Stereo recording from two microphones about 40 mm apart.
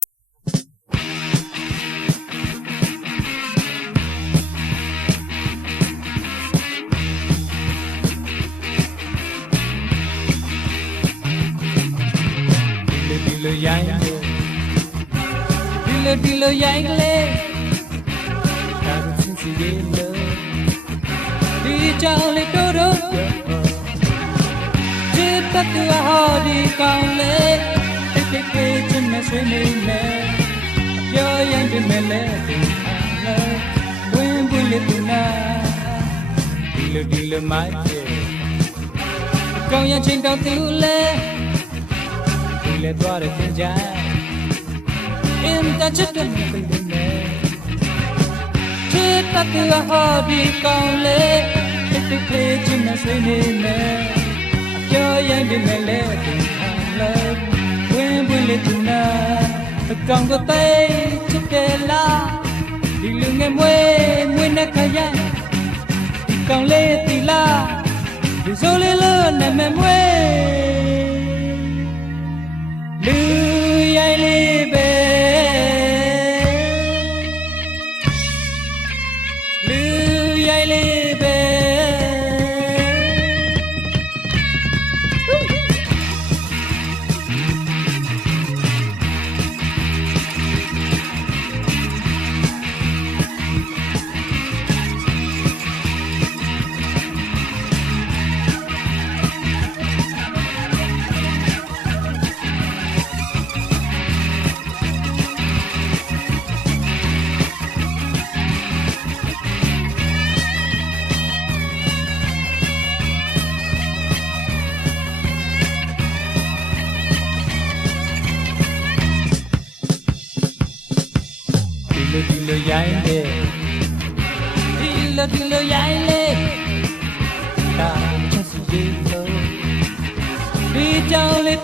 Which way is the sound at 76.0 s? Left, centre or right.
Right.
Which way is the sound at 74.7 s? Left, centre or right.
Right.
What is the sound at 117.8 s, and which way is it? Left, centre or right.
Music, right.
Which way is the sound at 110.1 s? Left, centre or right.
Right.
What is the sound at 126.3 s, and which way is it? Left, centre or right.
Music, centre.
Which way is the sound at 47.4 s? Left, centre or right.
Right.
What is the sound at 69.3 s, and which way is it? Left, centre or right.
Music, right.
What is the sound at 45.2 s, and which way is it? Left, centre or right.
Music, right.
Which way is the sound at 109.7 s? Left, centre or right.
Right.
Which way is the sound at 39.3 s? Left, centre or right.
Right.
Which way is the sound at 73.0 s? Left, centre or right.
Right.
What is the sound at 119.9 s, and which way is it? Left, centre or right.
Music, right.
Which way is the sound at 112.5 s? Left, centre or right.
Right.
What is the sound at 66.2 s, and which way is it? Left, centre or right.
Music, right.